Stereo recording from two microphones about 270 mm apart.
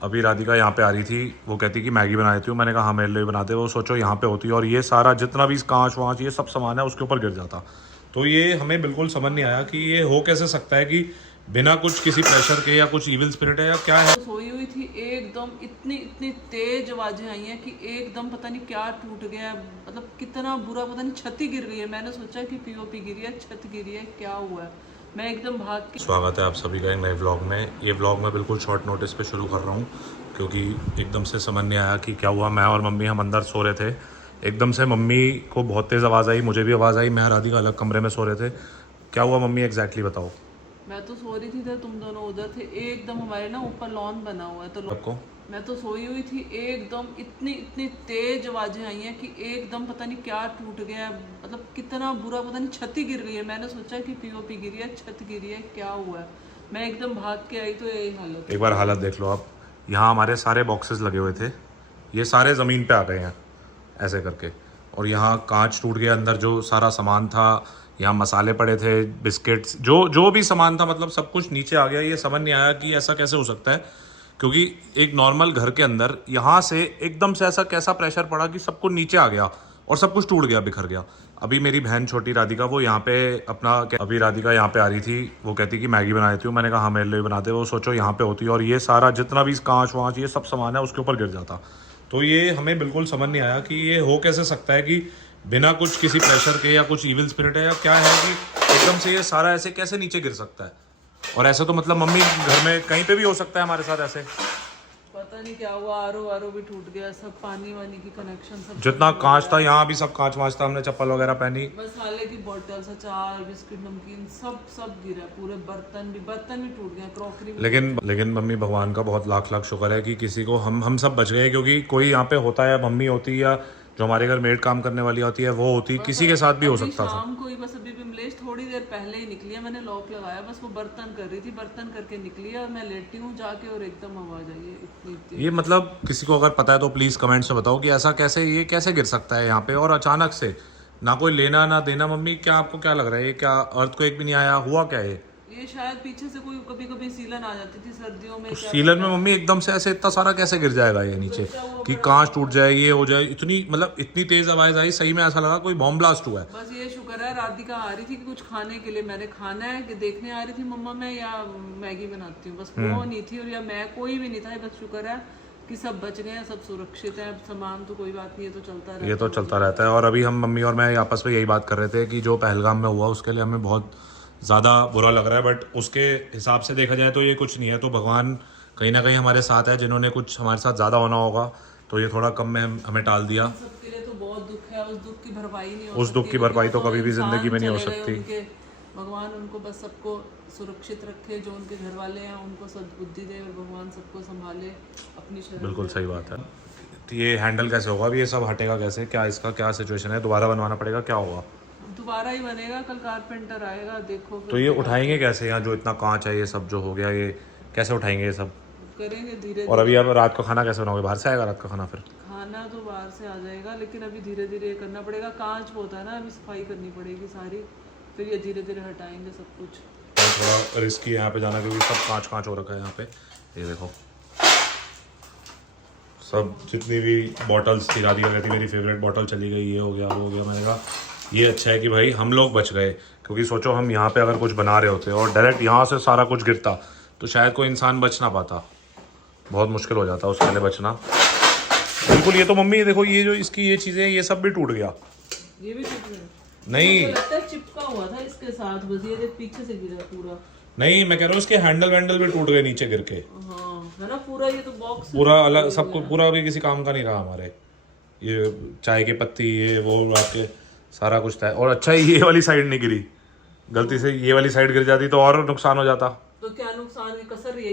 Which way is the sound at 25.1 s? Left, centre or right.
Centre.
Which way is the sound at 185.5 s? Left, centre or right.
Centre.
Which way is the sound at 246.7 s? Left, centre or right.
Centre.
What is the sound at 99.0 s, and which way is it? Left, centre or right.
A man's voice, centre.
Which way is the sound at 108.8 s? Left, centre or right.
Centre.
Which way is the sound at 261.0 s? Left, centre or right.
Centre.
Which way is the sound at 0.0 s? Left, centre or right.
Centre.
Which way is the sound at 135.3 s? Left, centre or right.
Centre.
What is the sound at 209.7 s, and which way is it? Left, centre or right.
A man's voice, centre.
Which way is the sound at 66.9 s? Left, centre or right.
Centre.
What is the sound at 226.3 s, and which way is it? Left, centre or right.
Speech, right.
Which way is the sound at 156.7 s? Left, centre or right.
Centre.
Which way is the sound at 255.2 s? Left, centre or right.
Centre.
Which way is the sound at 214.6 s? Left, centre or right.
Centre.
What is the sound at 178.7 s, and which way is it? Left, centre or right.
A man's voice, centre.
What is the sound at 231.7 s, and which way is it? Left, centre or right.
Speech, right.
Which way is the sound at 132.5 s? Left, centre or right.
Centre.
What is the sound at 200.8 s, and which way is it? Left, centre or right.
A man's voice, centre.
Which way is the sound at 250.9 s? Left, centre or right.
Right.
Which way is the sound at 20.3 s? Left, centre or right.
Centre.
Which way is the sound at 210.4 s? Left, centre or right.
Centre.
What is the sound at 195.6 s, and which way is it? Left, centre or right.
A man's voice, centre.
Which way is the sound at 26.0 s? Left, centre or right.
Centre.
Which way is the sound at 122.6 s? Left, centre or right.
Centre.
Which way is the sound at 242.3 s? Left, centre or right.
Centre.